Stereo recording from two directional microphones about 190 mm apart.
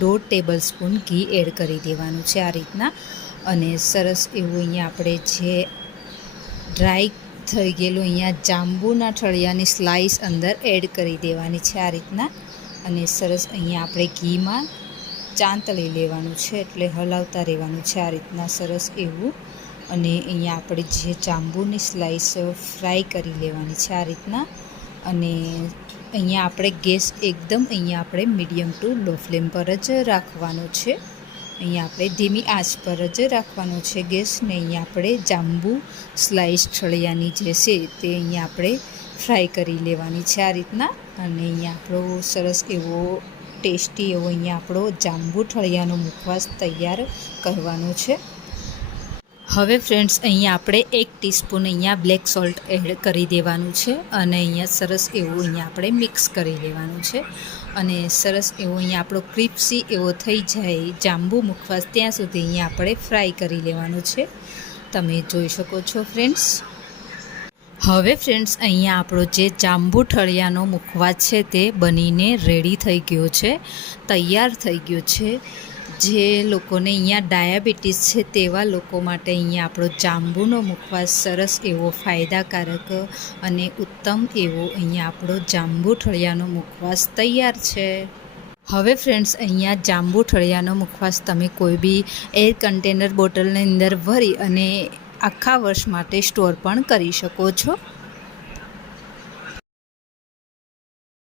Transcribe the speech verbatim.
દોઢ table spoon ઘી add કરી દેવાનું છે આ રીતના. અને સરસ એવું અહીંયા આપણે જે ડ્રાય થઈ ગયેલું અહીંયા જાંબુના ઠળિયાની સ્લાઈસ અંદર એડ કરી દેવાની છે આ રીતના. અને સરસ અહીંયા આપણે ઘીમાં ચાંતળી લેવાનું છે, એટલે હલાવતા રહેવાનું છે આ રીતના સરસ એવું. અને અહીંયા આપણે જે જાંબુની સ્લાઈસ ફ્રાય કરી લેવાની છે આ રીતના. અને અહીંયા આપણે ગેસ એકદમ અહીંયા આપણે મીડિયમ ટુ લો ફ્લેમ પર જ રાખવાનો છે. અહીંયા આપણે ધીમી આંચ પર જ રાખવાનો છે ગેસને. અહીંયા આપણે જાંબુ સ્લાઈસ ઠળિયાની જે છે તે અહીંયા આપણે ફ્રાય કરી લેવાની છે આ રીતના. અને અહીંયા આપણો સરસ એવો ટેસ્ટી એવો અહીંયા આપણો જાંબુ ઠળિયાનો મુખવાસ તૈયાર કરવાનો છે. હવે ફ્રેન્ડ્સ અહીંયા આપણે એક ટીસ્પૂન અહીંયા બ્લેક સોલ્ટ એડ કરી દેવાનું છે. અને અહીંયા સરસ એવું અહીંયા આપણે મિક્સ કરી લેવાનું છે. અને સરસ એવો અહીંયા આપણો ક્રિસ્પી એવો થઈ જાય જાંબુ મુખવાસ ત્યાં સુધી અહીંયા આપણે ફ્રાય કરી લેવાનું છે. તમે જોઈ શકો છો ફ્રેન્ડ્સ. હવે ફ્રેન્ડ્સ અહીંયા આપણો જે જાંબુ ઠળિયાનો મુખવાસ છે તે બનીને રેડી થઈ ગયો છે, તૈયાર થઈ ગયો છે. જે લોકોને અહીંયા ડાયાબિટીસ છે તેવા લોકો માટે અહીંયા આપણો જાંબુનો મુખવાસ સરસ એવો ફાયદાકારક અને ઉત્તમ એવો અહીંયા આપણો જાંબુ ઠળિયાનો મુખવાસ તૈયાર છે. હવે ફ્રેન્ડ્સ અહીંયા જાંબુ ઠળિયાનો મુખવાસ તમે કોઈ બી એર કન્ટેનર બોટલની અંદર ભરી અને આખા વર્ષ માટે સ્ટોર પણ કરી શકો છો.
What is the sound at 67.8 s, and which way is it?
Speech, 55° left (ahead or behind).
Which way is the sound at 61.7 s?
50° left (ahead or behind).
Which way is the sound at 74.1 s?
60° left (ahead or behind).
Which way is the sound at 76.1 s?
55° left (ahead or behind).